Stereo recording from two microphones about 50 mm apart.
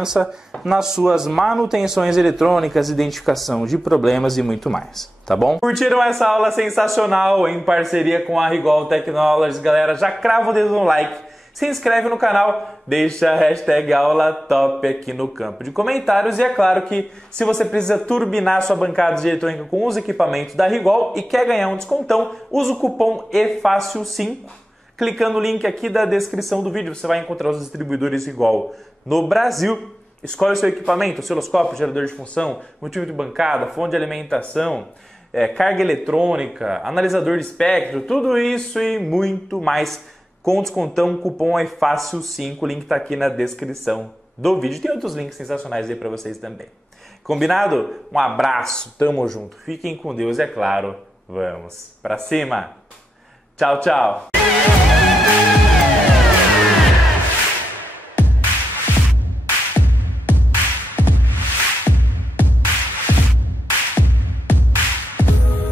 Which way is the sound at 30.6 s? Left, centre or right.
Centre.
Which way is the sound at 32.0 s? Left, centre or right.
Centre.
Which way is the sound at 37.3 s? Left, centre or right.
Centre.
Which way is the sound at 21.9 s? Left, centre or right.
Centre.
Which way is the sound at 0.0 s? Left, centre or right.
Centre.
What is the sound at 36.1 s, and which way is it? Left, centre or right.
Speech, centre.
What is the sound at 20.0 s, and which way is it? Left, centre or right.
Speech, centre.